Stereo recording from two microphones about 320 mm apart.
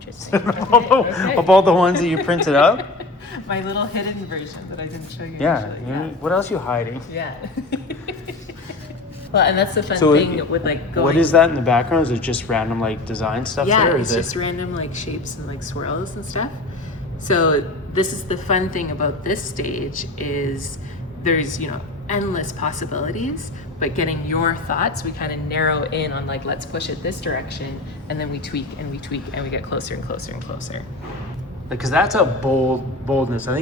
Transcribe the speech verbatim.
just all the, okay. Of all the ones that you printed up? My little hidden version that I didn't show you. Yeah. yeah. What else are you hiding? Yeah. Well, and that's the fun so thing it, with like going. What is that in the background? Is it just random like design stuff yeah, there? Yeah, it's just it... random like shapes and like swirls and stuff. So this is the fun thing about this stage is there's, you know, endless possibilities, but getting your thoughts, we kind of narrow in on like, let's push it this direction, and then we tweak and we tweak and we get closer and closer and closer. Because that's a bold boldness. I think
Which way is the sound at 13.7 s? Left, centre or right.
Left.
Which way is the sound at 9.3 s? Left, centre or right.
Left.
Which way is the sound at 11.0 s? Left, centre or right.
Centre.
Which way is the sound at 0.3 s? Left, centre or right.
Centre.